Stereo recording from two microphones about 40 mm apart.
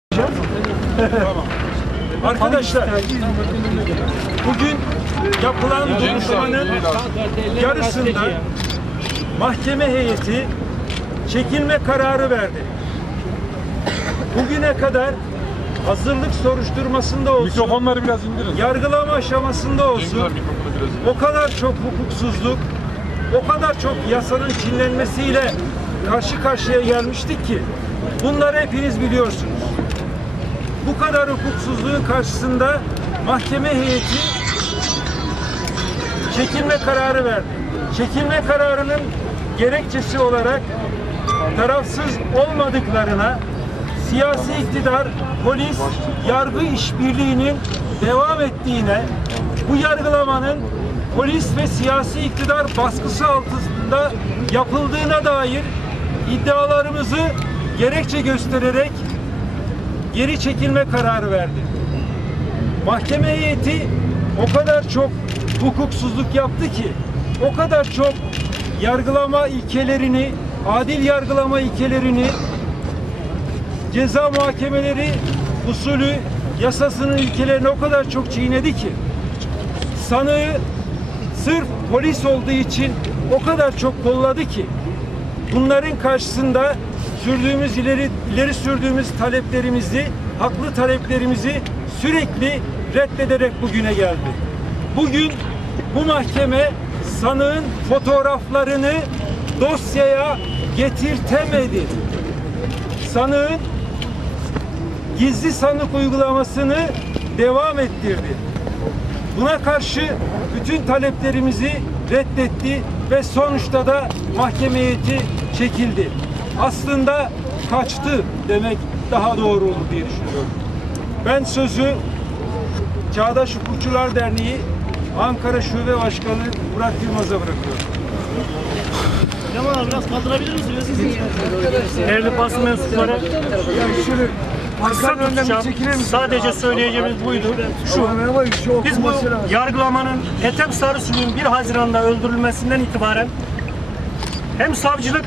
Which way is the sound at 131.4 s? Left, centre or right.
Centre.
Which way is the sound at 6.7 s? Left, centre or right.
Left.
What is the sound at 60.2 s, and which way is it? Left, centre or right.
Speech, centre.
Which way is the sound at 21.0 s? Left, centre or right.
Centre.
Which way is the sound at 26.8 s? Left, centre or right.
Left.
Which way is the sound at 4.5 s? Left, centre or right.
Centre.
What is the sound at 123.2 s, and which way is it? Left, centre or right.
Speech, centre.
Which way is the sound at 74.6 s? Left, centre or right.
Centre.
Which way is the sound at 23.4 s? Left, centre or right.
Centre.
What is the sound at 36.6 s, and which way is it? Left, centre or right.
A man's voice, centre.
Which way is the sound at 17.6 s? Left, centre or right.
Left.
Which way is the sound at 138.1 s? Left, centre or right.
Left.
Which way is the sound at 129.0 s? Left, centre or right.
Centre.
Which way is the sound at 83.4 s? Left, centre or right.
Centre.